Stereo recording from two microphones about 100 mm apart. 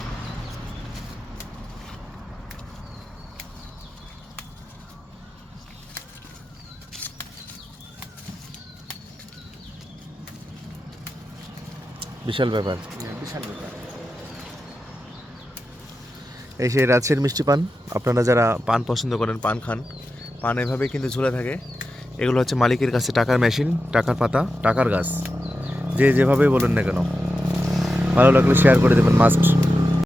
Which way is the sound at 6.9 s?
5° left (ahead or behind).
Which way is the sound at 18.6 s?
5° right (ahead or behind).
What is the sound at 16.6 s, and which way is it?
Speech, 30° right (ahead or behind).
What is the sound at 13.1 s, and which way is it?
Speech, 20° right (ahead or behind).